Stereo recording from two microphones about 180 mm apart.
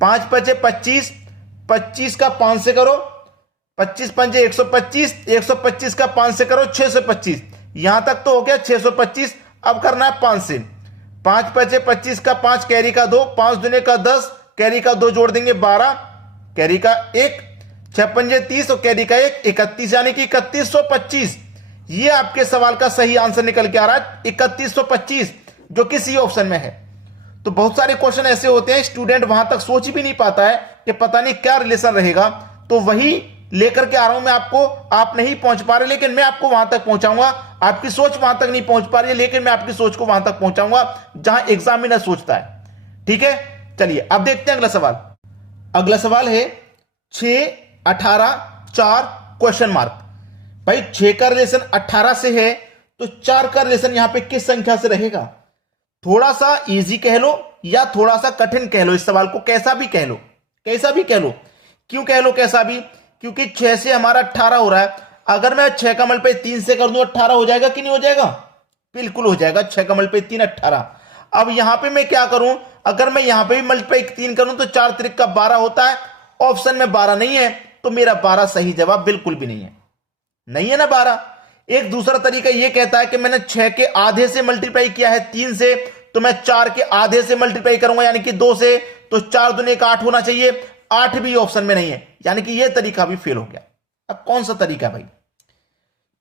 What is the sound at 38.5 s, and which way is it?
A man's voice, 20° left (ahead or behind).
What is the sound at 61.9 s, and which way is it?
A man's voice, 25° left (ahead or behind).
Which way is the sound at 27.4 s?
25° left (ahead or behind).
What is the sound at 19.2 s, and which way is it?
A man's voice, 20° left (ahead or behind).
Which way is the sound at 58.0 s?
25° left (ahead or behind).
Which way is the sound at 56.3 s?
25° left (ahead or behind).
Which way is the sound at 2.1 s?
25° left (ahead or behind).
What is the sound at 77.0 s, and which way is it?
A man's voice, 20° left (ahead or behind).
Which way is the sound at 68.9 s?
25° left (ahead or behind).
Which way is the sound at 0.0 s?
20° left (ahead or behind).